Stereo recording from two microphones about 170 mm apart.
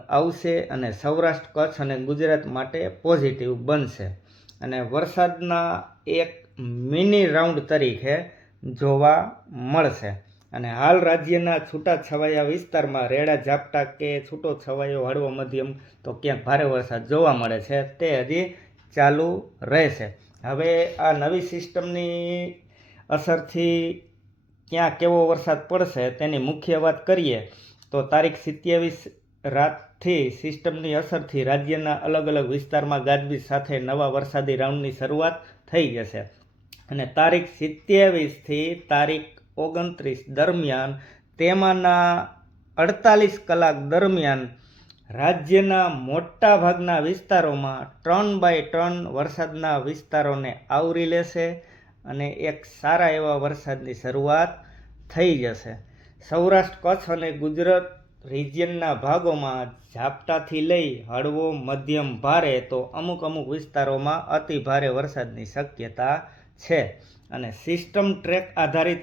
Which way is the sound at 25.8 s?
35° left (ahead or behind).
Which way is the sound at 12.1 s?
15° left (ahead or behind).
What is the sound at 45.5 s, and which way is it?
A man's voice, 45° left (ahead or behind).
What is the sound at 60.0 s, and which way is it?
Speech, 40° left (ahead or behind).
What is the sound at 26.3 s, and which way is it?
A man's voice, 10° left (ahead or behind).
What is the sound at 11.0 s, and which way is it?
A man's voice, 45° left (ahead or behind).